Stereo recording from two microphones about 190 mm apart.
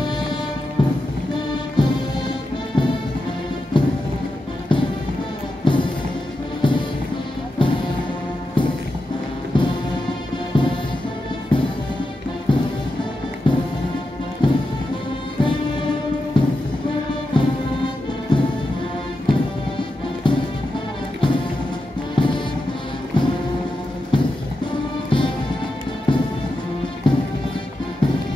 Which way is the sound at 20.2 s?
25° left (ahead or behind).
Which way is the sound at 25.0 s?
25° left (ahead or behind).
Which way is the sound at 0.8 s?
25° left (ahead or behind).